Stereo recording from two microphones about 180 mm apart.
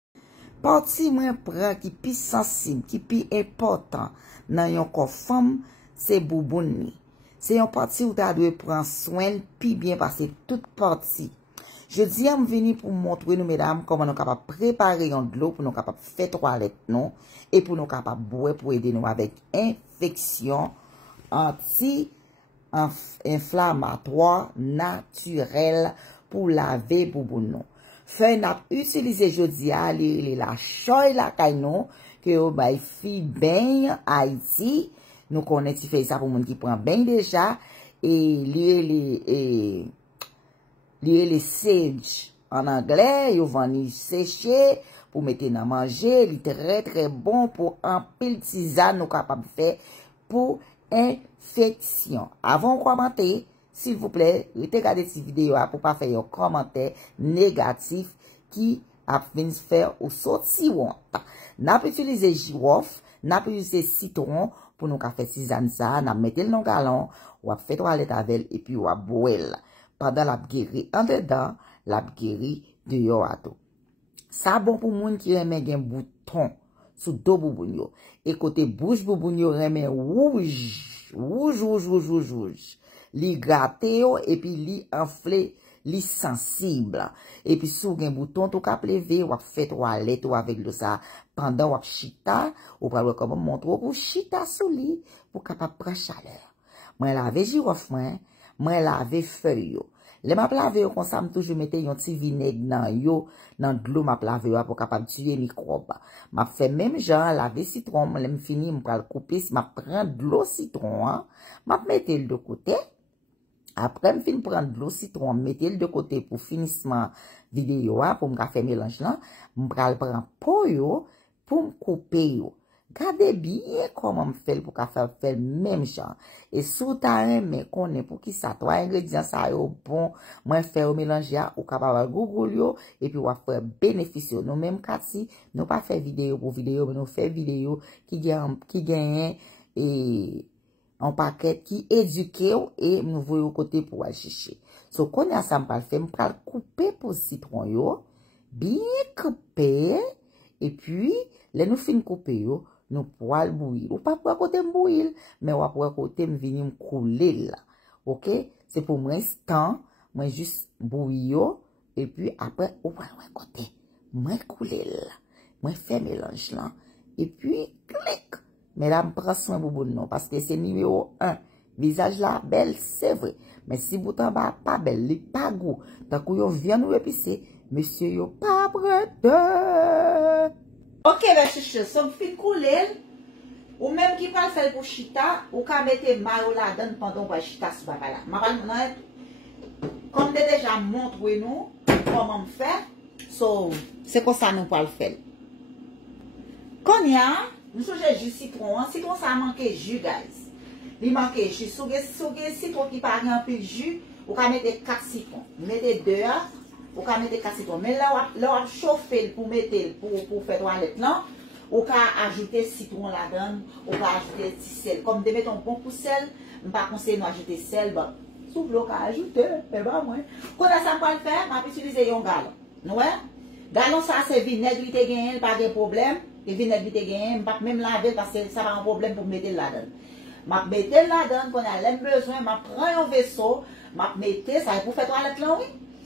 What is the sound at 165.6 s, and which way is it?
A woman's voice, 10° left (ahead or behind).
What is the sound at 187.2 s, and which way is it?
Speech, 25° left (ahead or behind).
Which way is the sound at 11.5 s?
20° left (ahead or behind).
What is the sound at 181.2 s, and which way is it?
Speech, 50° left (ahead or behind).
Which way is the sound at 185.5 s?
25° left (ahead or behind).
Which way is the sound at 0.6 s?
15° left (ahead or behind).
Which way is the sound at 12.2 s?
20° left (ahead or behind).